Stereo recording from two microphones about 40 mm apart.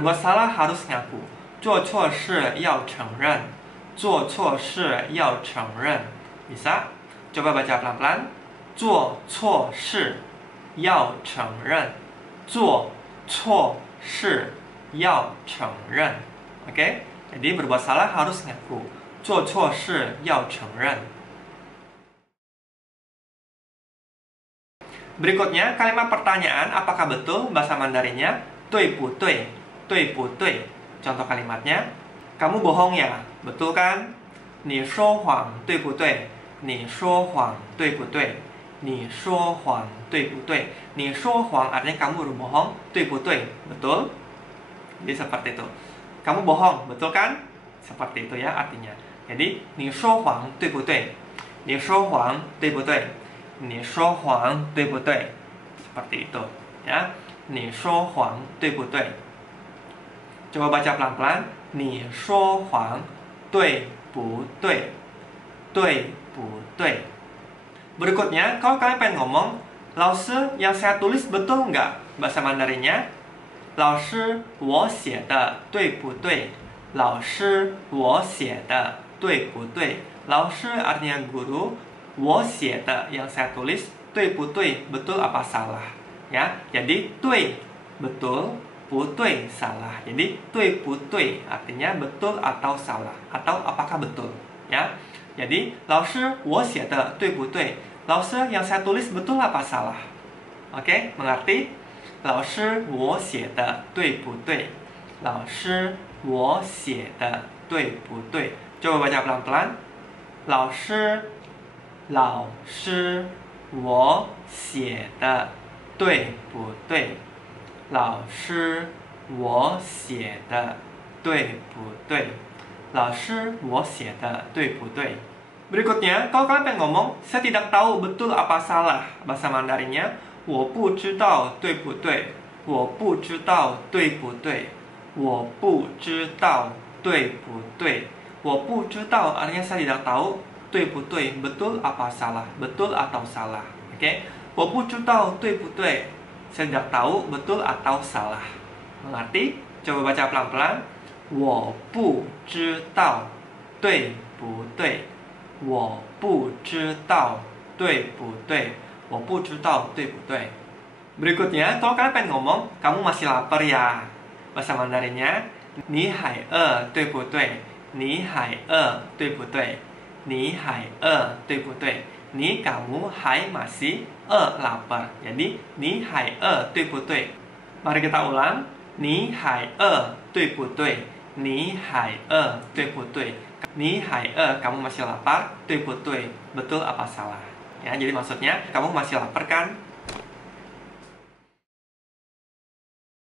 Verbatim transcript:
Nggak salah harus ngaku. 做错事要承认. 做错事要承认. Bisa? Coba baca pelan-pelan. 做错事要承认. 做错事要承认. Oke? Jadi berbuat salah harus ngaku. 做错事要承认. Berikutnya, kalimat pertanyaan, apakah betul bahasa Mandarinnya? 对不对? 对不对? Contoh kalimatnya, kamu bohong ya? Betul kan? 你说谎对不对? 你说谎对不对? 你说谎对不对? 你说谎 artinya kamu berbohong, 对不对? Betul? Jadi seperti itu. Kamu bohong, betul kan? Seperti itu ya artinya. Jadi, 你说谎对不对? 你说谎对不对? 你说谎对不对? Seperti itu ya. 你说谎对不对? Coba baca pelan-pelan. 你说谎对不对? 对不对? Berikutnya, kalau kalian pengen ngomong, 老师, yang saya tulis betul nggak? Bahasa Mandarinnya, 老师, 我写的对不对? 老师, 我写的对不对? 老师 artinya guru, 我写的 yang saya tulis, 对不对? Betul apa salah? Ya, jadi 对 betul, 不对 salah. Jadi 对不对 artinya betul atau salah, atau apakah betul? Ya. Jadi 老师我写的对不对? 老师 yang saya tulis betul apa salah? Oke, mengerti? 老师我写的对不对? 老师我写的对不对? Coba baca pelan-pelan. 老师老师我写的对不对? 老师我写的对不对? 老师我写的对不对? Berikutnya, kalau kalian pengen ngomong, saya tidak tahu betul apa salah. Bahasa Mandarinnya, 我不知道对不对? 我不知道对不对? 我不知道对不对? 我不知道 artinya saya tidak tahu, 对不对? Betul apa salah? Betul atau salah? Oke? Okay? 我不知道对不对? Saya tidak tahu betul atau salah. Mengerti? Coba baca pelan-pelan. 我不知道对不对? 我不知道对不对? 我不知道对不对? Berikutnya, kalau kalian pengen ngomong, kamu masih lapar ya? Bahasa Mandarinnya, 你还饿对不对? 你还饿对不对? 你还饿对不对? 你 kamu, 还 masih, 饿 lapar. Jadi, 你还饿对不对? Mari kita ulang. 你还饿对不对? 你还饿对不对? 你还饿 kamu masih lapar, 对不对? Betul apa salah? Ya, jadi maksudnya kamu masih lapar kan?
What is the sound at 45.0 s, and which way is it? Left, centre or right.
Speech, centre.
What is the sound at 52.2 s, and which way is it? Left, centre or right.
Speech, centre.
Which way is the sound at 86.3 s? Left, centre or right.
Centre.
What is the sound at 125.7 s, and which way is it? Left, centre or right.
Speech, centre.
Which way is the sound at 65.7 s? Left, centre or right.
Centre.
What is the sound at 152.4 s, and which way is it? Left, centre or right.
A man's voice, centre.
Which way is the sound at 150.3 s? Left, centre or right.
Centre.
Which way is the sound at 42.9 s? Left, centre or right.
Centre.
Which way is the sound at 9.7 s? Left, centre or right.
Centre.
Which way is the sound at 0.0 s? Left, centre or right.
Centre.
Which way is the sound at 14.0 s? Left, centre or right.
Centre.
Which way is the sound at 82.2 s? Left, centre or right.
Centre.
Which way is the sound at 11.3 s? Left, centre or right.
Centre.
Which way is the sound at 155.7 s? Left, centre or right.
Centre.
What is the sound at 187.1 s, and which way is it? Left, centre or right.
A man's voice, centre.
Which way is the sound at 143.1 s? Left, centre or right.
Centre.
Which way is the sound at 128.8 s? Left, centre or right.
Centre.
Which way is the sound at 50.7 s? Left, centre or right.
Centre.